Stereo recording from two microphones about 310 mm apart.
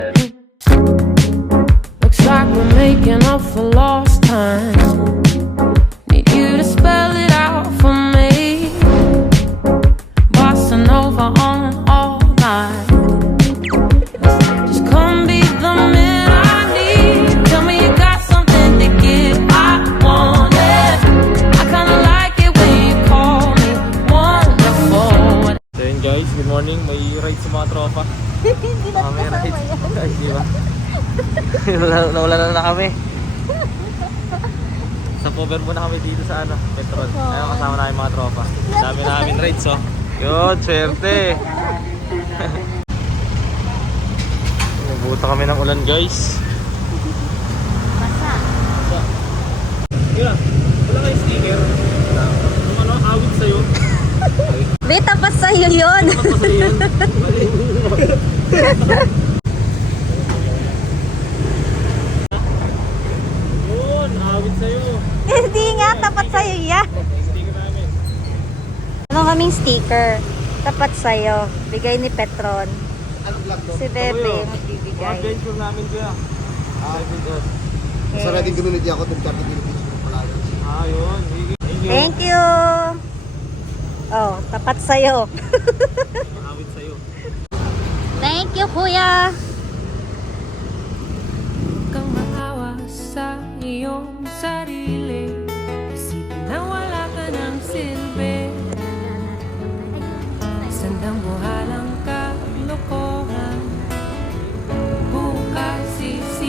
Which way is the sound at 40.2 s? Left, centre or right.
Centre.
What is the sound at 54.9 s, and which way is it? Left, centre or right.
Speech, centre.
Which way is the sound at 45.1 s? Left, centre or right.
Centre.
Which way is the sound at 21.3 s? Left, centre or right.
Centre.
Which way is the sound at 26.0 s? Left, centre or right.
Centre.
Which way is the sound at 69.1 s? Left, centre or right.
Centre.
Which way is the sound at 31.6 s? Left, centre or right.
Centre.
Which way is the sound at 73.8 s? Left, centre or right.
Centre.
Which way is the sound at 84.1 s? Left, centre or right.
Centre.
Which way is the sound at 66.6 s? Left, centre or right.
Centre.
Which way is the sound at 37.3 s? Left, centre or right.
Centre.